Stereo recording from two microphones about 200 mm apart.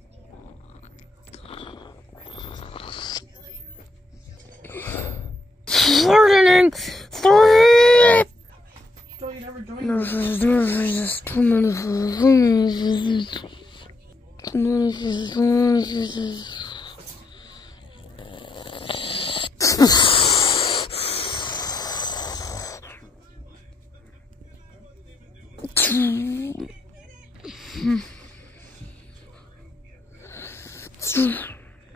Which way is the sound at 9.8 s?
10° left (ahead or behind).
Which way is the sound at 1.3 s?
30° left (ahead or behind).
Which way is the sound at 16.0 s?
20° left (ahead or behind).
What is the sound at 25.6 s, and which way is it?
Sneeze, 10° left (ahead or behind).